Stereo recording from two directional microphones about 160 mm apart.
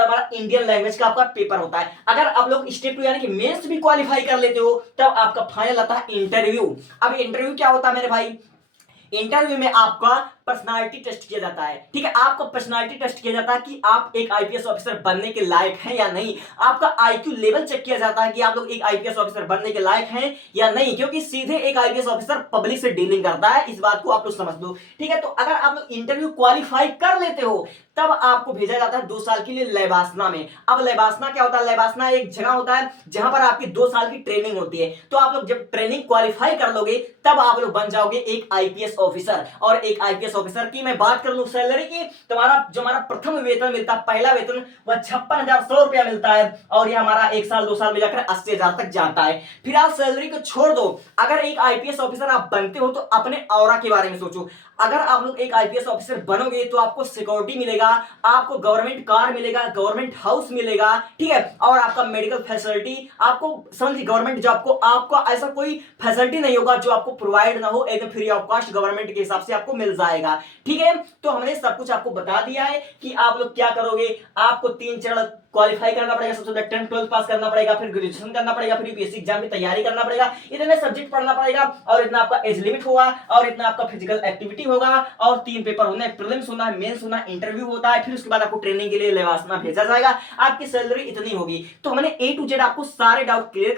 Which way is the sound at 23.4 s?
15° right (ahead or behind).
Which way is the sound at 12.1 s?
15° right (ahead or behind).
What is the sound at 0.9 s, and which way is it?
A woman's voice, 20° right (ahead or behind).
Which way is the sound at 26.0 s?
25° right (ahead or behind).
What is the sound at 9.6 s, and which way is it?
Speech, 20° right (ahead or behind).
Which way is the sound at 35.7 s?
15° right (ahead or behind).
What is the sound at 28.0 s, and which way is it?
Speech, 15° right (ahead or behind).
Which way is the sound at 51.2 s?
10° right (ahead or behind).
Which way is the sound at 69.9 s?
15° right (ahead or behind).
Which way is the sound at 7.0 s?
20° right (ahead or behind).